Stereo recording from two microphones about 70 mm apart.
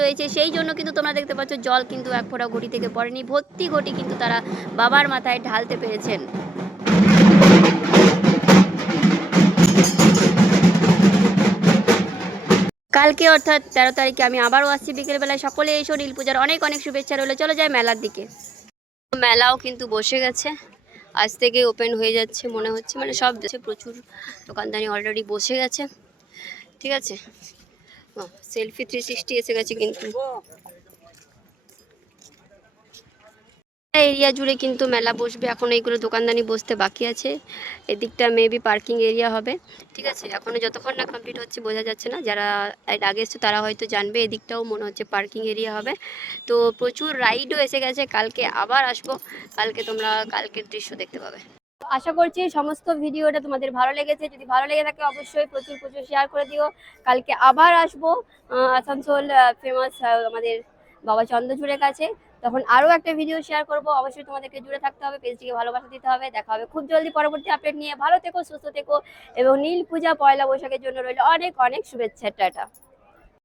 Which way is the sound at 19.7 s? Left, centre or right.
Left.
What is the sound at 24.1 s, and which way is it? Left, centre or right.
Speech, left.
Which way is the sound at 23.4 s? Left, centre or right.
Left.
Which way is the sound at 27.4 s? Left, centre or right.
Left.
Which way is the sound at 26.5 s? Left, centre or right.
Left.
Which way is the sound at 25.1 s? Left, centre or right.
Left.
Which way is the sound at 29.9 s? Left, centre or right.
Right.